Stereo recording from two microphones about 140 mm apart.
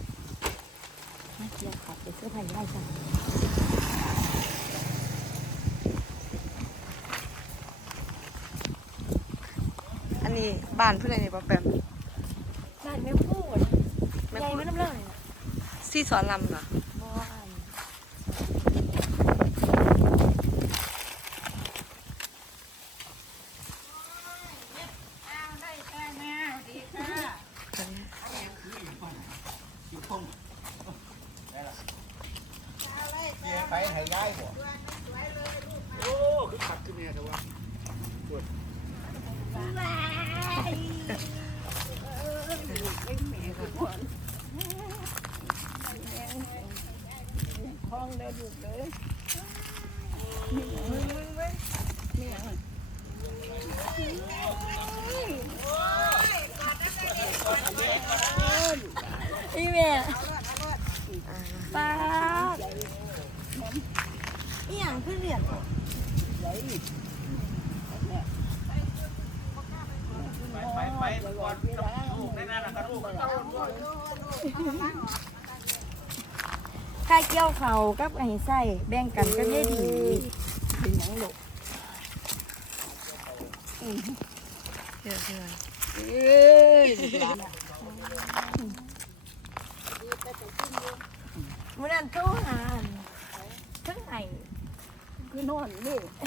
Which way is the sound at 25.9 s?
Centre (ahead or behind).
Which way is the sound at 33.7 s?
40° right (ahead or behind).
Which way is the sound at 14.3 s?
10° right (ahead or behind).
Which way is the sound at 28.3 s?
Centre (ahead or behind).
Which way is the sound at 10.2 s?
15° right (ahead or behind).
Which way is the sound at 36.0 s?
90° right.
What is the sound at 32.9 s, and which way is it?
Child singing, 35° left (ahead or behind).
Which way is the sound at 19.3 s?
5° left (ahead or behind).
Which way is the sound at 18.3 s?
Centre (ahead or behind).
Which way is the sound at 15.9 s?
10° right (ahead or behind).